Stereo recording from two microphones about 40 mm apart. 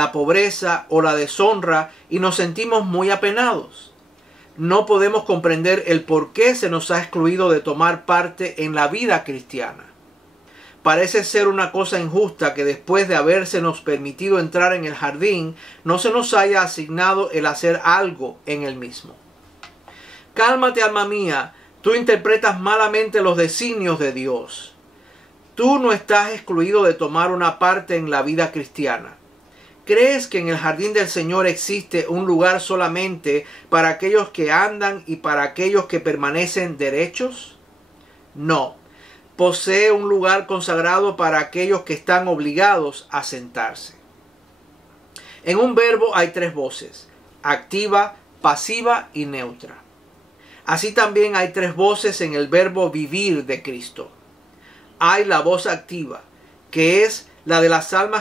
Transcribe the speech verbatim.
la pobreza o la deshonra y nos sentimos muy apenados. No podemos comprender el por qué se nos ha excluido de tomar parte en la vida cristiana. Parece ser una cosa injusta que después de habérsenos permitido entrar en el jardín, no se nos haya asignado el hacer algo en el mismo. Cálmate, alma mía, tú interpretas malamente los designios de Dios. Tú no estás excluido de tomar una parte en la vida cristiana. ¿Crees que en el jardín del Señor existe un lugar solamente para aquellos que andan y para aquellos que permanecen derechos? No. Posee un lugar consagrado para aquellos que están obligados a sentarse. En un verbo hay tres voces: activa, pasiva y neutra. Así también hay tres voces en el verbo vivir de Cristo. Hay la voz activa, que es la de las almas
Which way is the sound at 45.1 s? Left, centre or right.
Centre.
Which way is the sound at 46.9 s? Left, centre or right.
Left.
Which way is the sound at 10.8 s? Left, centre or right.
Centre.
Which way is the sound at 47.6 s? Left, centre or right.
Centre.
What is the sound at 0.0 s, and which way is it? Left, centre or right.
Speech, centre.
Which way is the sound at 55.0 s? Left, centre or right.
Left.